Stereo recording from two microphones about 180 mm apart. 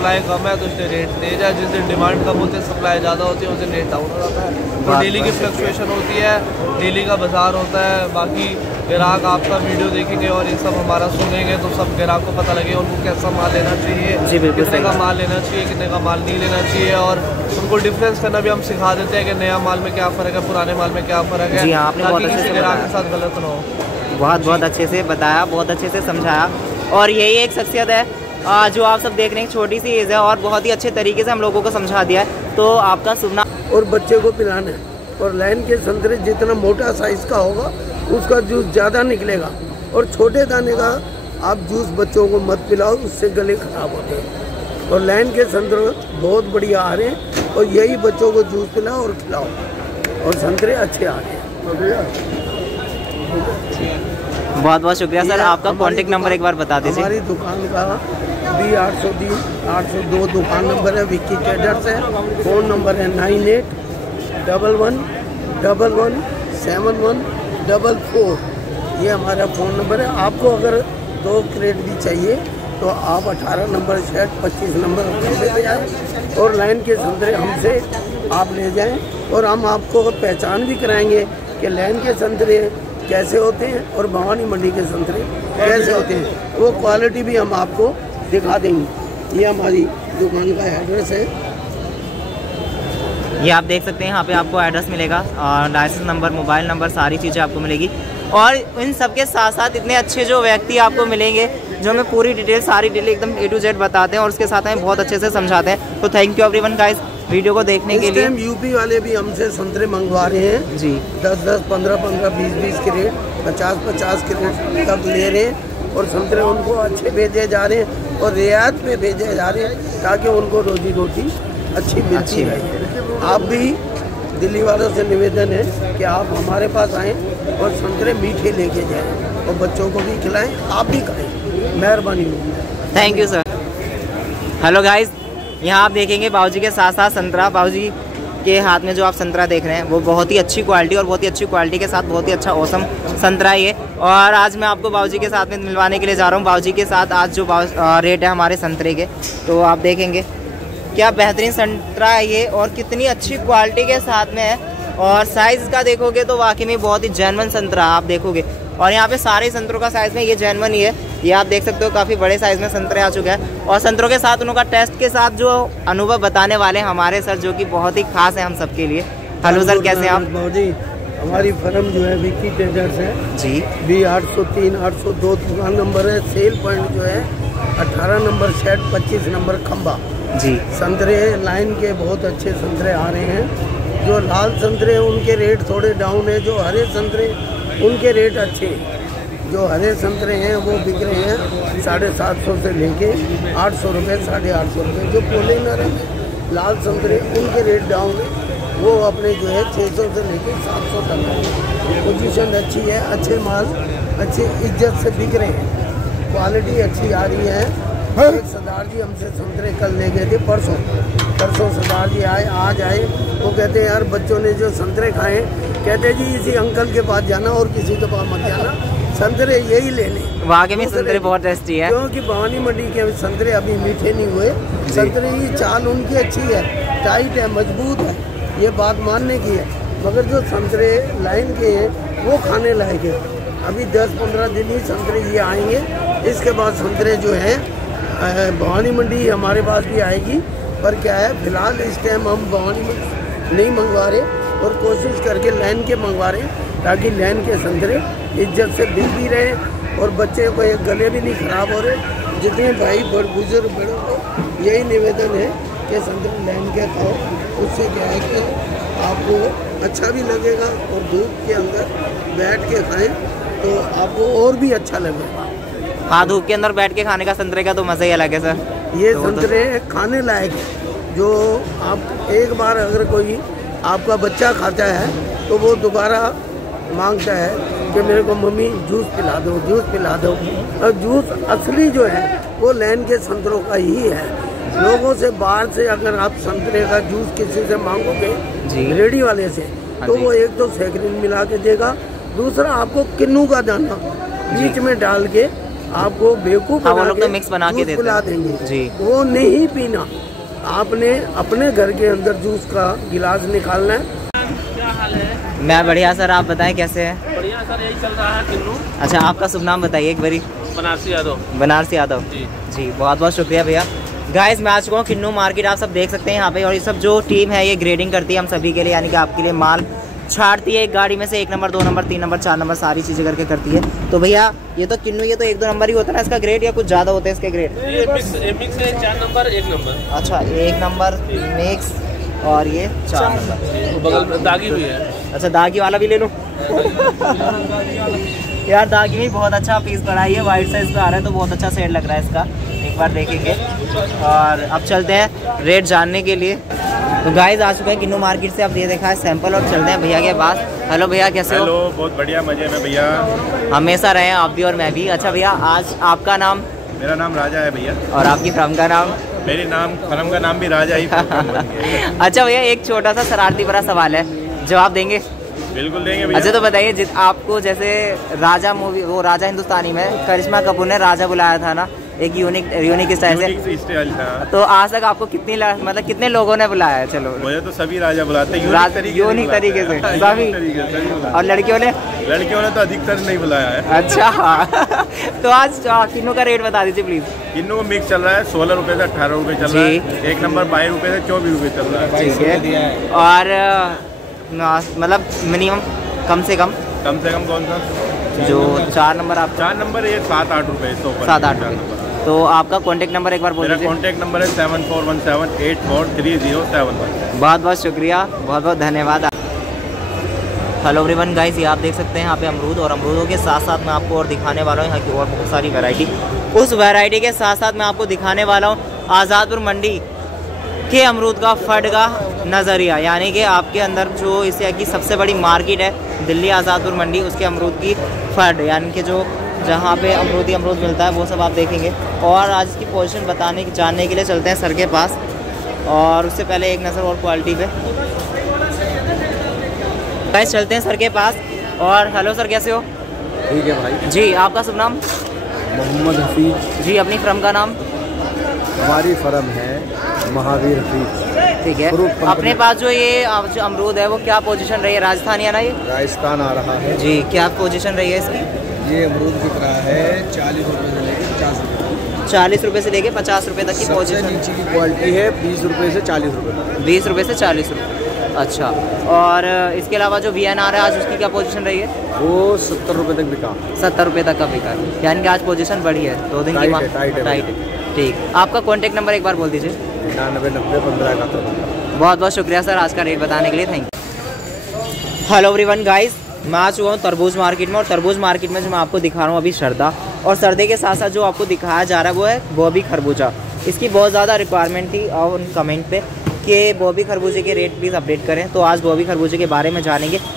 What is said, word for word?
Supply कम है तो इसलिए रेट तेज है। जिस दिन डिमांड कम होती है सप्लाई ज़्यादा होती है उस दिन रेट डाउन हो जाता है। तो डेली की फ्लक्चुएशन होती है, डेली का बाजार होता है। बाकी ग्राहक आपका वीडियो देखेंगे और ये सब हमारा सुनेंगे तो सब ग्राहक को पता लगेगा उनको कैसा माल लेना चाहिए, कितने का माल लेना चाहिए, कितने का माल नहीं लेना चाहिए। और उनको डिफरेंस करना भी हम सिखा देते हैं कि नया माल में क्या फ़र्क है, पुराने माल में क्या फ़र्क है, ताकि किसी ग्राहक के साथ गलत ना हो। बहुत बहुत अच्छे से बताया, बहुत अच्छे से समझाया। और यही एक शख्सियत है जो आप सब देख रहे हैं, छोटी सी एज है और बहुत ही अच्छे तरीके से हम लोगों को समझा दिया है। तो आपका सुनना और बच्चे को पिलाना है। और लाइन के संतरे जितना मोटा साइज़ का होगा उसका जूस ज़्यादा निकलेगा, और छोटे दाने का आप जूस बच्चों को मत पिलाओ, उससे गले खराब होते हैं। और लाइन के संतरे बहुत बढ़िया आ रहे हैं और यही बच्चों को जूस पिलाओ और खिलाओ, और संतरे अच्छे आ रहे हैं। बहुत बहुत शुक्रिया सर। आपका कॉन्टेक्ट नंबर एक बार बता दीजिए। हमारी दुकान का बी आठ सौ तीन आठ सौ दो दुकान नंबर है, विक्की ट्रेडर्स है। फ़ोन नंबर है nine eight double one double one seven one double four, ये हमारा फ़ोन नंबर है। आपको अगर दो क्रेट भी चाहिए तो आप अठारह नंबर शर्ट पच्चीस नंबर ले जाएँ और लाइन के संतरे हमसे आप ले जाएं, और हम आपको पहचान भी कराएंगे कि लाइन के संतरे कैसे होते हैं और भवानी मंडी के संतरे कैसे होते हैं। वो क्वालिटी भी हम आपको दिखा देंगे। ये हमारी दुकान का एड्रेस है, ये आप देख सकते हैं। यहाँ पे आपको एड्रेस मिलेगा और लाइसेंस नंबर, मोबाइल नंबर, सारी चीज़ें आपको मिलेगी। और इन सब के साथ साथ इतने अच्छे जो व्यक्ति आपको मिलेंगे जो हमें पूरी डिटेल, सारी डिटेल एकदम ए टू जेड बताते हैं और उसके साथ हमें बहुत अच्छे से समझाते हैं। तो thank you everyone guys video को देखने के लिए। यूपी वाले भी हमसे संतरे मंगवा रहे हैं जी, दस दस पंद्रह पंद्रह बीस बीस क्रेट, पचास पचास क्रेट तक ले रहे हैं, और संतरे उनको अच्छे भेजे जा रहे हैं और रियायत पे भेजे जा रहे हैं ताकि उनको रोजी रोटी अच्छी मिलती रहे। आप भी दिल्ली वालों से निवेदन है कि आप हमारे पास आएँ और संतरे मीठे लेके जाएँ और बच्चों को भी खिलाएँ, आप भी खाएँ, मेहरबानी होगी। Thank you sir. Hello guys, यहाँ आप देखेंगे बाबूजी के साथ साथ संतरा, बाबूजी के हाथ में जो आप संतरा देख रहे हैं वो बहुत ही अच्छी क्वालिटी और बहुत ही अच्छी क्वालिटी के साथ बहुत ही अच्छा औसम संतरा ये। और आज मैं आपको बाबूजी के साथ में मिलवाने के लिए जा रहा हूँ। बाबूजी के साथ आज जो रेट है हमारे संतरे के, तो आप देखेंगे क्या बेहतरीन संतरा है ये और कितनी अच्छी क्वालिटी के साथ में है। और साइज़ का देखोगे तो वाकई में बहुत ही जेन्युइन संतरा आप देखोगे। और यहाँ पे सारे संतरों का साइज़ में ये जेन्युइन ही है, ये आप देख सकते हो काफ़ी बड़े साइज़ में संतरे आ चुके हैं। और संतरों के साथ उनका टेस्ट के साथ जो अनुभव बताने वाले हैं हमारे सर, जो कि बहुत ही खास है हम सबके लिए। हेलो सर, कैसे हैं आप? जी, हमारी फर्म जो है विक्की ट्रेडर्स है जी, बी आठ सौ तीन आठ सौ दो दुकान नंबर है। सेल पॉइंट जो है अठारह नंबर शर्ट पच्चीस नंबर खम्बा जी। संतरे लाइन के बहुत अच्छे संतरे आ रहे हैं। जो लाल संतरे उनके रेट थोड़े डाउन है, जो हरे संतरे उनके रेट अच्छे हैं। जो हरे संतरे हैं वो बिक रहे हैं साढ़े सात सौ से लेके आठ सौ रुपये साढ़े आठ सौ रुपये। जो पोले नरम है लाल संतरे उनके रेट डाउन है, वो अपने जो है छः सौ से लेके सात सौ तक है। पोजीशन अच्छी है, अच्छे माल अच्छी इज्जत से बिक रहे हैं, क्वालिटी अच्छी आ रही है। एक सरदार जी हमसे संतरे कल ले गए थे, परसों परसों सरदार जी आए, आज आए। वो कहते हैं यार बच्चों ने जो संतरे खाए, कहते जी इसी अंकल के पास जाना और किसी के पास मत जाना, संतरे यही लेने। वाकई में संतरे बहुत टेस्टी है, क्योंकि भवानी मंडी के संतरे अभी मीठे नहीं हुए। संतरे की चाल उनकी अच्छी है, टाइट है, मजबूत है, ये बात मानने की है। मगर जो संतरे लाइन के हैं वो खाने लायक है। अभी दस पंद्रह दिन ही संतरे ये आएंगे, इसके बाद संतरे जो है भवानी मंडी हमारे पास भी आएगी। पर क्या है, फिलहाल इस टाइम हम भवानी मंडी नहीं मंगवा रहे और कोशिश करके लाइन के मंगवा रहे हैं, ताकि लाइन के संतरे इज्जत से बिक भी रहे और बच्चे को एक गले भी नहीं खराब हो रहे। जितने भाई बड़ बुजुर्ग बड़ों को यही निवेदन है कि संतरे लाइन के खाओ, उससे क्या है कि आपको अच्छा भी लगेगा और धूप के अंदर बैठ के खाएं तो आपको और भी अच्छा लगेगा। हाँ, धूप के अंदर बैठ के खाने का संतरे का तो मज़ा ही अलग है सर। ये तो संतरे तो... खाने लायक, जो आप एक बार अगर कोई आपका बच्चा खाता है तो वो दोबारा मांगता है कि मेरे को मम्मी जूस पिला दो, जूस पिला दो। और जूस असली जो है वो लैन के संतरों का ही है। लोगों से बाहर से अगर आप संतरे का जूस किसी से मांगोगे रेडी वाले से, तो वो एक तो सैकरीन मिला के देगा, दूसरा आपको किन्नू का दाना बीच में डाल के आपको बेवकूफ बना के मिक्स बना के पिला देंगे जी। वो नहीं पीना, आपने अपने घर के अंदर जूस का गिलास निकालना है। क्या हाल है? मैं बढ़िया सर, आप बताएं कैसे हैं? बढ़िया सर, यही चल रहा है किन्नू। अच्छा, आपका शुभ नाम बताइए एक बारी। बनारसी यादव। बनारसी यादव जी जी, बहुत बहुत शुक्रिया भैया। गाइस, मैं आ चुका हूँ किन्नू मार्केट, आप सब देख सकते हैं यहाँ पे। और ये सब जो टीम है ये ग्रेडिंग करती है हम सभी के लिए, यानी कि आपके लिए माल छाड़ती है एक गाड़ी में से, एक नंबर, दो नंबर, तीन नंबर, चार नंबर, सारी चीज़ें करके करती है। तो भैया ये तो किन्नू, ये तो एक दो नंबर ही होता है ना इसका ग्रेड, या कुछ ज़्यादा होते हैं इसके ग्रेड? ये मिक्स, ये मिक्स है, चार नंबर, एक नंबर। अच्छा, एक नंबर मिक्स और ये चार नंबर। बगल में दागी भी है। अच्छा, दागी वाला भी ले लो यार, दागी भी बहुत अच्छा पीस बनाई है, वाइट साइज पे आ रहा है तो बहुत अच्छा सेट लग रहा है इसका, एक बार देखेंगे। और अब चलते हैं रेट जानने के लिए। तो गाइस आ चुके हैं किन्नू मार्केट से, अब ये देखा है सैंपल, और चलते हैं भैया के पास। हेलो भैया, कैसे हो? हेलो, बहुत बढ़िया, मजे में भैया, हमेशा रहे हैं आप भी और मैं भी। अच्छा भैया, आज आपका नाम? मेरा नाम राजा है भैया। और आपकी फर्म का नाम? मेरी नाम फर्म का नाम भी राजा ही अच्छा भैया, एक छोटा सा शरारती भरा सवाल है, जवाब देंगे? बिल्कुल देंगे भैया। अच्छा, तो बताइए, जित आपको जैसे राजा मूवी, वो राजा हिंदुस्तानी में करिश्मा कपूर ने राजा बुलाया था ना, एक यूनिक यूनिक स्टाइल से, तो आज तक आपको कितनी मतलब कितने लोगों ने बुलाया है? चलो, मुझे तो सभी राजा बुलाते हैं यूनिक तरीके से, सभी। और लड़कियों ने? लड़कियों ने तो अधिकतर नहीं बुलाया है। अच्छा तो आज किन्नू का रेट बता दीजिए प्लीज। किन्नू मिक्स चल रहा है सोलह रुपए से अठारह रुपए चल रहा है, एक नंबर बाईस रुपए से चौबीस रुपए चल रहा है। ठीक है, और मतलब मिनिमम कम से कम कम से कम कौन सा? जो चार नंबर आप? चार नंबर ये सात आठ रुपए, सात आठ नंबर। तो आपका कॉन्टैक्ट नंबर एक बार बोल दीजिए। कॉन्टैक्ट नंबर है seven four one seven eight four three zero seven one. बहुत बहुत शुक्रिया, बहुत बहुत धन्यवाद। हेलो एवरीवन गाइस, ये आप देख सकते हैं यहाँ पे अमरूद, और अमरूदों के साथ साथ मैं आपको और दिखाने वाला हूँ यहाँ की और बहुत सारी वैरायटी। उस वैरायटी के साथ साथ मैं आपको दिखाने वाला हूँ आज़ादपुर मंडी के अमरूद का फट का नज़रिया, यानी कि आपके अंदर जो इसे की सबसे बड़ी मार्केट है दिल्ली आज़ादपुर मंडी, उसके अमरूद की फट, यानी कि जो जहाँ पे अमरूद ही अमरूद मिलता है वो सब आप देखेंगे। और आज इसकी पोजीशन बताने जानने के लिए चलते हैं सर के पास, और उससे पहले एक नज़र और क्वालिटी पे गाइस चलते हैं सर के पास। और हेलो सर, कैसे हो? ठीक है भाई जी। आपका शुभ नाम? मोहम्मद हफीज जी। अपनी फर्म का नाम? हमारी फर्म है महावीर हफीज। ठीक है, अपने पास जो ये जो अमरूद है वो क्या पोजीशन रही है? राजस्थान या ना? ये राजस्थान आ रहा है जी। क्या पोजीशन रही है इसकी? ये अमरूद बिक रहा है चालीस रुपए से लेकर पचास रुपये चालीस रुपए से लेकर पचास रुपए तक की पोजीशन। नीचे की क्वालिटी है बीस रुपए से चालीस रुपए बीस रुपए से चालीस रुपए। अच्छा, और इसके अलावा जो वी एन आर है आज उसकी क्या पोजीशन रही है? वो सत्तर रुपए तक बिका। सत्तर रुपए तक का बिका है, यानी कि आज पोजीशन बढ़ी है, दो दिन की टाइट है। ठीक, आपका कॉन्टैक्ट नंबर एक बार बोल दीजिए। निन्यानवे नब्बे पंद्रह इकहत्तर। बहुत बहुत शुक्रिया सर आज का रेट बताने के लिए, thank you. Hello everyone guys, मैं आ चुका हूँ तरबूज मार्केट में, और तरबूज मार्केट में जो मैं आपको दिखा रहा हूँ अभी शरदा, और सर्दे के साथ साथ जो आपको दिखाया जा रहा है वो है बॉबी खरबूजा। इसकी बहुत ज़्यादा रिक्वायरमेंट थी और उन कमेंट पे कि बॉबी खरबूजे के रेट प्लीज़ अपडेट करें, तो आज बॉबी खरबूजे के बारे में जानेंगे।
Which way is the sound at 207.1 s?
20° left (ahead or behind).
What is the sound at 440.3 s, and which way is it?
Speech, centre (ahead or behind).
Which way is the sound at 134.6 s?
5° right (ahead or behind).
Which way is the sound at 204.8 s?
20° left (ahead or behind).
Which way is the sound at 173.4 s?
5° left (ahead or behind).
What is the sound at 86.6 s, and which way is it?
Speech, centre (ahead or behind).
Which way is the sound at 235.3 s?
10° left (ahead or behind).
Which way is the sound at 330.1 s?
Centre (ahead or behind).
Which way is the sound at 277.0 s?
15° left (ahead or behind).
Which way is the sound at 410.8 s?
Centre (ahead or behind).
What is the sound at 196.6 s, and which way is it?
Speech, 30° left (ahead or behind).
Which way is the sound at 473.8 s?
5° right (ahead or behind).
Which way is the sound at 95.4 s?
5° left (ahead or behind).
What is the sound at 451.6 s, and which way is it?
Speech, 10° right (ahead or behind).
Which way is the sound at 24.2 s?
5° left (ahead or behind).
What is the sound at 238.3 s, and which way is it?
Speech, 5° left (ahead or behind).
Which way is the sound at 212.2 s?
15° left (ahead or behind).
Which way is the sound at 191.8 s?
10° left (ahead or behind).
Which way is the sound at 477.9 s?
5° right (ahead or behind).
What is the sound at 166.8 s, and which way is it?
Speech, centre (ahead or behind).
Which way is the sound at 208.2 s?
15° right (ahead or behind).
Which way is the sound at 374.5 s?
10° left (ahead or behind).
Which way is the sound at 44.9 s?
10° left (ahead or behind).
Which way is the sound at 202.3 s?
30° left (ahead or behind).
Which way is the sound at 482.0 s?
5° right (ahead or behind).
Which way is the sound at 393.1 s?
Centre (ahead or behind).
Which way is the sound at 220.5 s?
Centre (ahead or behind).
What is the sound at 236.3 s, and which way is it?
Speech, 5° right (ahead or behind).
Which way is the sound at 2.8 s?
5° right (ahead or behind).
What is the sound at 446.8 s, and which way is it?
Speech, 10° right (ahead or behind).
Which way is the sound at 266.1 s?
Centre (ahead or behind).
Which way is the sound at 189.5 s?
20° left (ahead or behind).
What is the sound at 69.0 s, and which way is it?
Speech, 15° left (ahead or behind).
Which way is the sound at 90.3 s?
55° right (ahead or behind).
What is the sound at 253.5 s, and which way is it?
Speech, 70° right (ahead or behind).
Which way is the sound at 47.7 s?
15° left (ahead or behind).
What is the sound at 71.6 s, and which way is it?
Speech, 15° left (ahead or behind).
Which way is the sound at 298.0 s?
15° left (ahead or behind).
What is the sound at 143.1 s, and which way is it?
Speech, 5° right (ahead or behind).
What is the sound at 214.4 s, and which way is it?
Speech, 15° left (ahead or behind).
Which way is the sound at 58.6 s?
10° left (ahead or behind).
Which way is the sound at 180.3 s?
Centre (ahead or behind).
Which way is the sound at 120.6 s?
10° left (ahead or behind).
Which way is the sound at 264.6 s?
15° right (ahead or behind).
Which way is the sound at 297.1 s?
5° right (ahead or behind).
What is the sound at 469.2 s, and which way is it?
Speech, 5° left (ahead or behind).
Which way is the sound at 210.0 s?
15° left (ahead or behind).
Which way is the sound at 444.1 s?
5° right (ahead or behind).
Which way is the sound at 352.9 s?
Centre (ahead or behind).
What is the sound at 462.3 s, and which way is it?
Speech, 5° right (ahead or behind).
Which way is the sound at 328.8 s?
55° left (ahead or behind).